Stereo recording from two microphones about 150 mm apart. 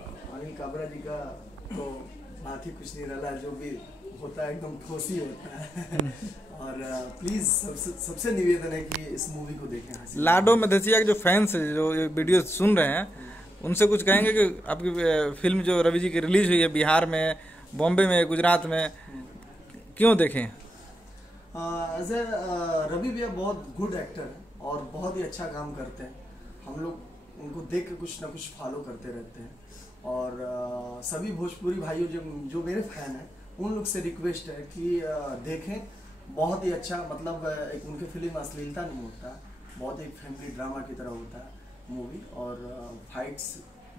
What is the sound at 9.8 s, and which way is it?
A man's voice, 15° left (ahead or behind).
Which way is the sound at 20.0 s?
10° left (ahead or behind).